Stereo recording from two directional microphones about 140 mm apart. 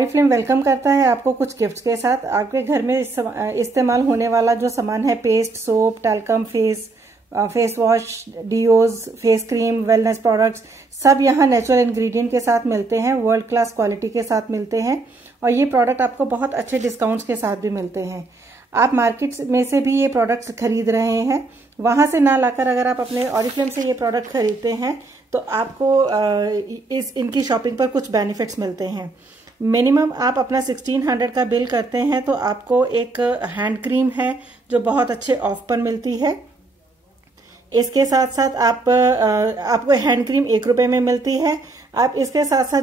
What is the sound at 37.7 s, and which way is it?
Speech, 25° right (ahead or behind).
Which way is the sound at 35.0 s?
30° right (ahead or behind).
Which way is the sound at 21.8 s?
20° right (ahead or behind).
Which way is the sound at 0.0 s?
20° right (ahead or behind).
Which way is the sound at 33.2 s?
10° right (ahead or behind).